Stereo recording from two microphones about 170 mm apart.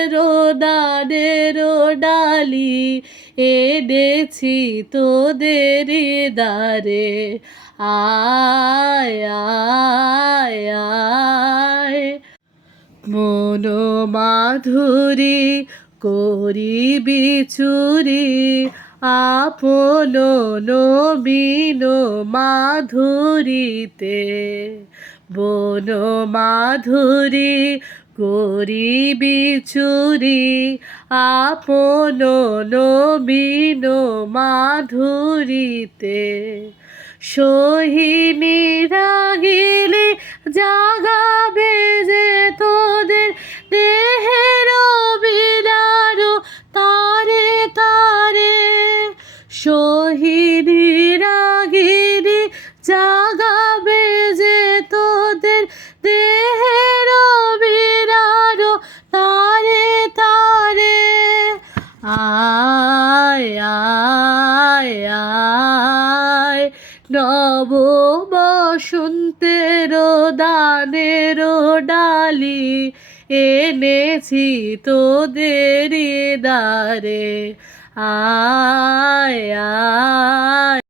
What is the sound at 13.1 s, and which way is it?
Mantra, 15° right (ahead or behind).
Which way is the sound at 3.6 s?
30° right (ahead or behind).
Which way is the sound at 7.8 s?
25° right (ahead or behind).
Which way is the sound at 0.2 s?
30° right (ahead or behind).